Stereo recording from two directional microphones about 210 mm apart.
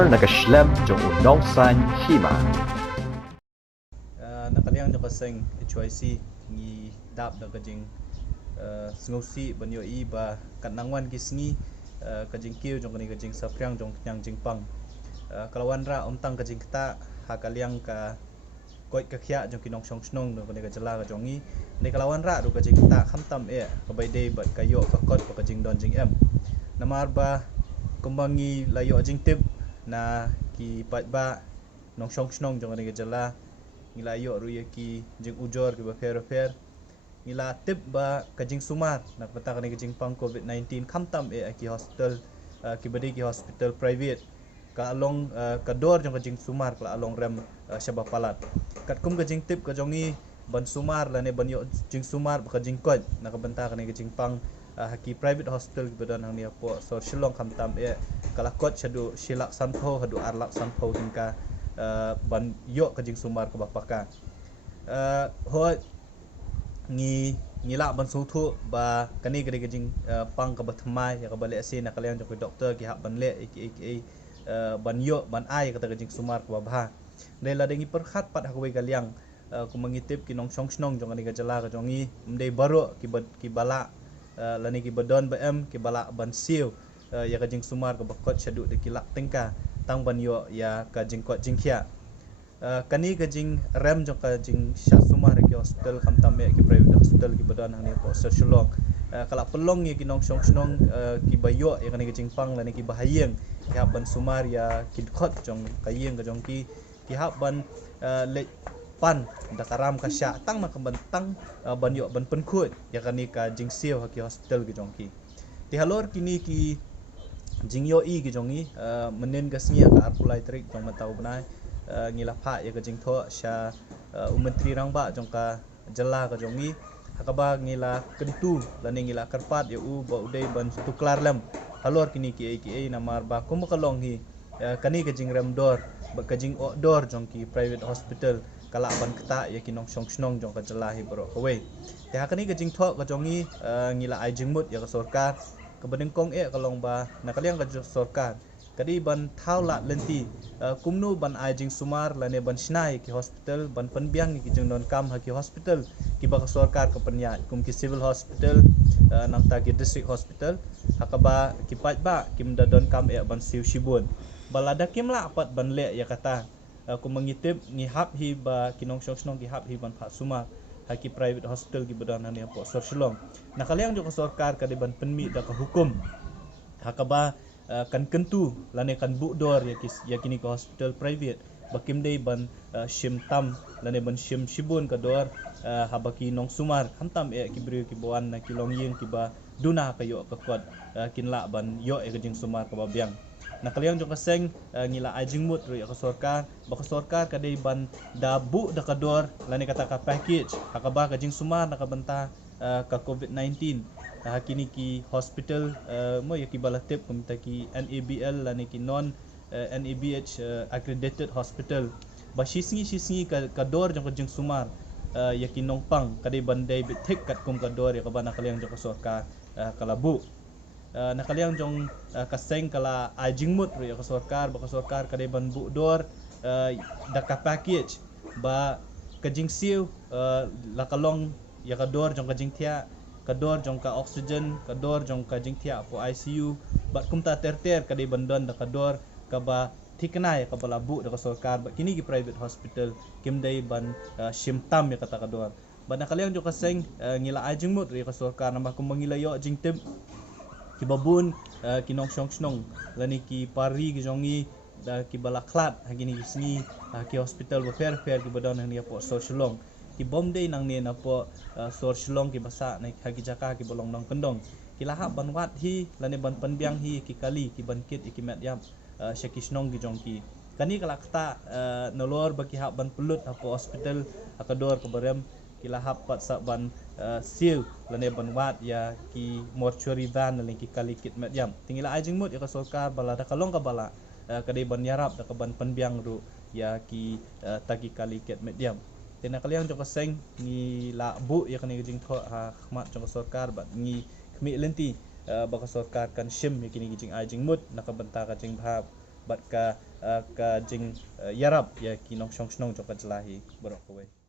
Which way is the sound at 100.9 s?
Centre (ahead or behind).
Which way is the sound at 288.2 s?
5° left (ahead or behind).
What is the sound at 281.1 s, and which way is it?
A man's voice, 10° left (ahead or behind).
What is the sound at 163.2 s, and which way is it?
Speech, 35° left (ahead or behind).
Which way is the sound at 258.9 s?
20° left (ahead or behind).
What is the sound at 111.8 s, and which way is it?
A man's voice, centre (ahead or behind).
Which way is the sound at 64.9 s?
Centre (ahead or behind).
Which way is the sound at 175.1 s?
40° left (ahead or behind).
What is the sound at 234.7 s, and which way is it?
Speech, 25° left (ahead or behind).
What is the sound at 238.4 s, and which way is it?
Speech, 30° left (ahead or behind).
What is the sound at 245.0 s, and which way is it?
Speech, 20° left (ahead or behind).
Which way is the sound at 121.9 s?
Centre (ahead or behind).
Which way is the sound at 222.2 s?
Centre (ahead or behind).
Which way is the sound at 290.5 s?
40° left (ahead or behind).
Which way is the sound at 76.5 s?
15° left (ahead or behind).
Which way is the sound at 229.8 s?
25° left (ahead or behind).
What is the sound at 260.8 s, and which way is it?
Speech, 20° left (ahead or behind).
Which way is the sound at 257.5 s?
5° left (ahead or behind).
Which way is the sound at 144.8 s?
15° left (ahead or behind).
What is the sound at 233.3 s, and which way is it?
Speech, 30° left (ahead or behind).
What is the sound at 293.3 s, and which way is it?
A man's voice, 5° left (ahead or behind).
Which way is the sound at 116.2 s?
35° left (ahead or behind).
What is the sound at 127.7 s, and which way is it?
Speech, centre (ahead or behind).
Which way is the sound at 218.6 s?
25° left (ahead or behind).